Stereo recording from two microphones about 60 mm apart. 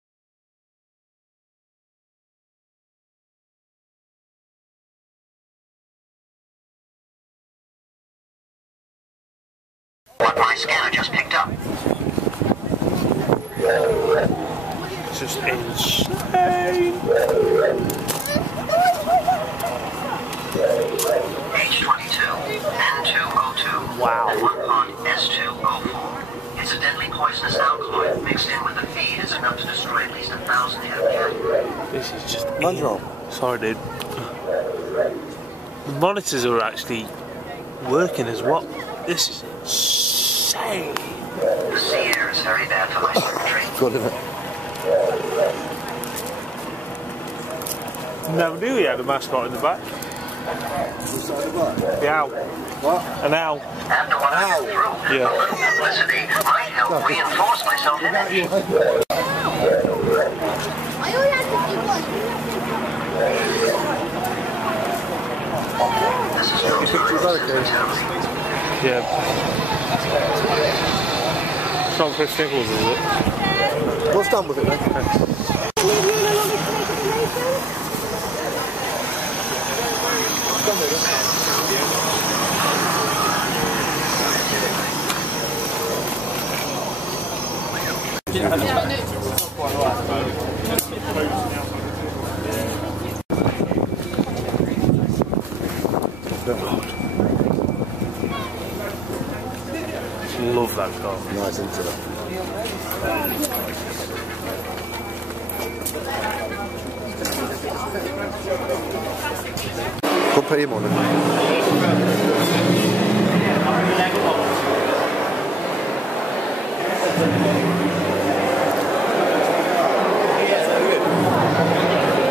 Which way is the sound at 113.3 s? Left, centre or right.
Centre.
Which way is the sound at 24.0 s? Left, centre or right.
Centre.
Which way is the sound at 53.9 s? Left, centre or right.
Centre.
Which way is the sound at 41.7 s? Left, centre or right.
Right.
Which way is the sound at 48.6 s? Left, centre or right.
Centre.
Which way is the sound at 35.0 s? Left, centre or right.
Right.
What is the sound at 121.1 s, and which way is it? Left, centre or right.
Chatter, centre.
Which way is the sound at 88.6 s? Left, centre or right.
Centre.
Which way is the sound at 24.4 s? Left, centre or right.
Right.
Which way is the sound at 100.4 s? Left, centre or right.
Right.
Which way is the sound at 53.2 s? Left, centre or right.
Right.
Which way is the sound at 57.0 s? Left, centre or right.
Centre.